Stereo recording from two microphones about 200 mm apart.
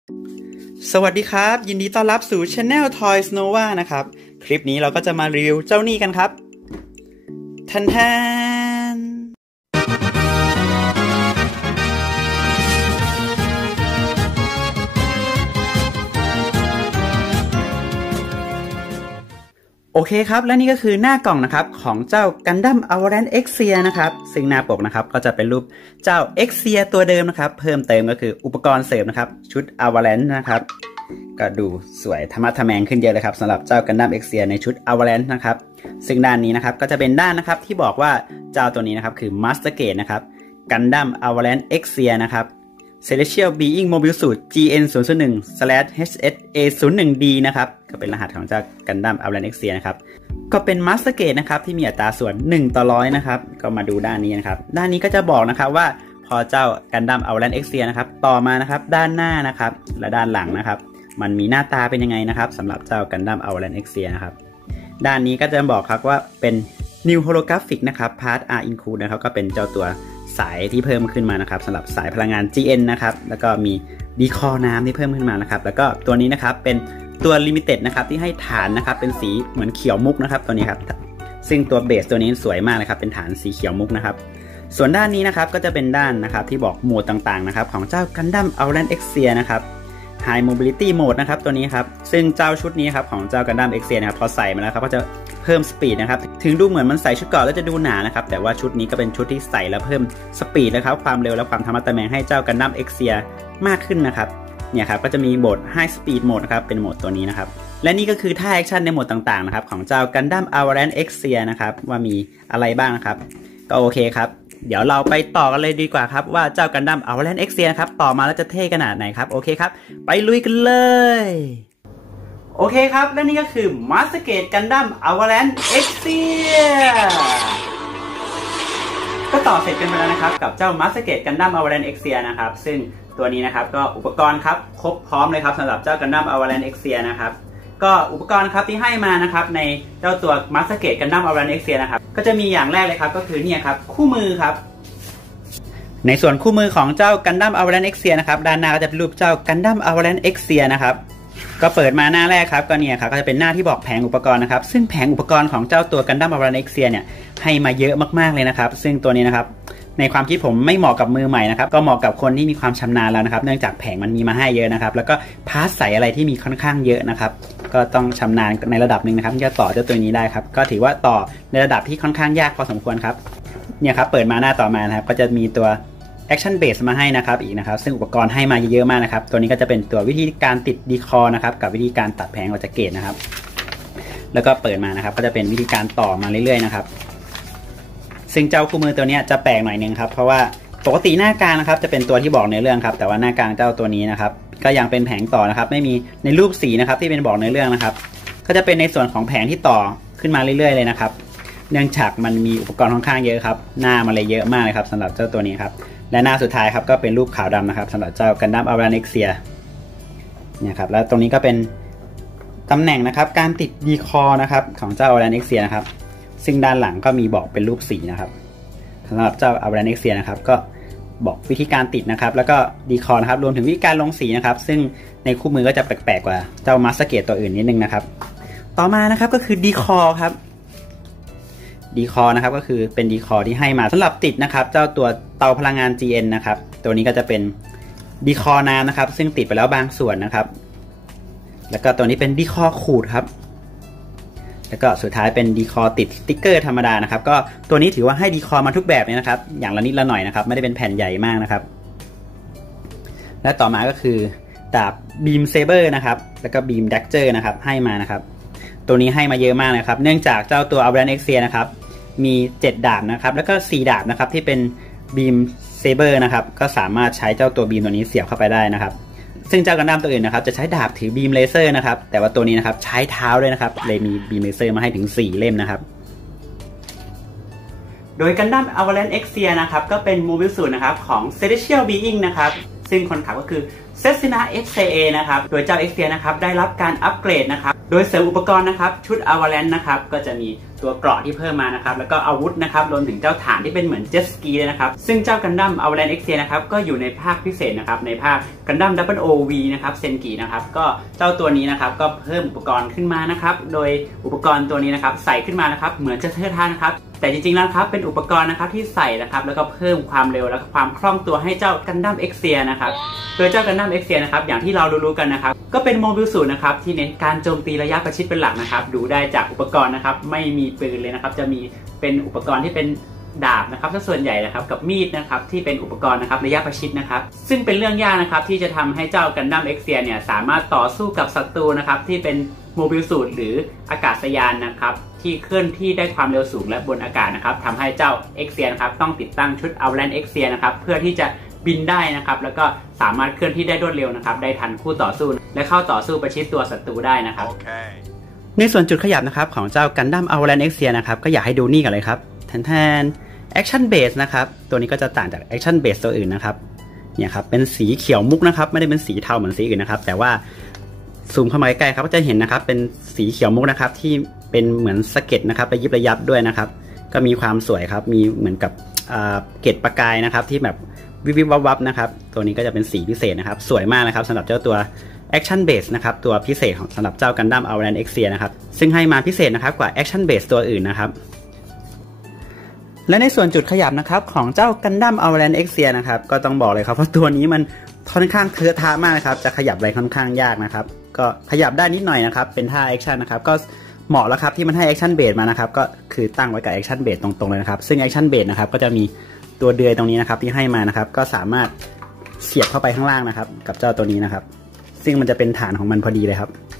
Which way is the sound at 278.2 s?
5° right (ahead or behind).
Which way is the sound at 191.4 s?
Centre (ahead or behind).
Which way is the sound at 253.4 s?
15° left (ahead or behind).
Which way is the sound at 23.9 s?
5° right (ahead or behind).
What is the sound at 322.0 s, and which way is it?
Speech, 5° right (ahead or behind).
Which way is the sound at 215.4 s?
Centre (ahead or behind).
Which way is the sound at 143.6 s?
Centre (ahead or behind).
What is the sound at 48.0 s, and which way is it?
Speech, centre (ahead or behind).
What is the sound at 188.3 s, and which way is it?
Speech, centre (ahead or behind).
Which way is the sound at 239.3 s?
Centre (ahead or behind).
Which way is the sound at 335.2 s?
Centre (ahead or behind).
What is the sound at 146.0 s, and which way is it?
A man's voice, centre (ahead or behind).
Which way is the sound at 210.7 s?
Centre (ahead or behind).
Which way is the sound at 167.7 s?
Centre (ahead or behind).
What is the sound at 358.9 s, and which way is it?
Speech, centre (ahead or behind).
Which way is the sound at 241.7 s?
Centre (ahead or behind).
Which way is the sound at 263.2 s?
Centre (ahead or behind).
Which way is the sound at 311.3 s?
Centre (ahead or behind).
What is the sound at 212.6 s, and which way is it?
Speech, centre (ahead or behind).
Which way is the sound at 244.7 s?
Centre (ahead or behind).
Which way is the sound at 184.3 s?
Centre (ahead or behind).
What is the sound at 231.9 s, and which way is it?
Speech, centre (ahead or behind).